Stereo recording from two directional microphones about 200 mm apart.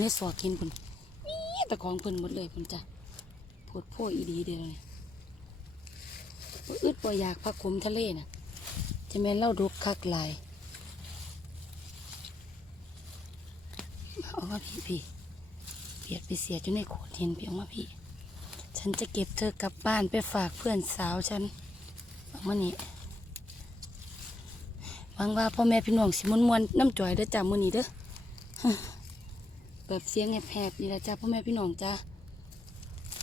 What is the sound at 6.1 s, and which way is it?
Speech, 50° left (ahead or behind).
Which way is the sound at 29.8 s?
35° left (ahead or behind).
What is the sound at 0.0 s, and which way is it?
Speech, 20° left (ahead or behind).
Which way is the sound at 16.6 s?
10° left (ahead or behind).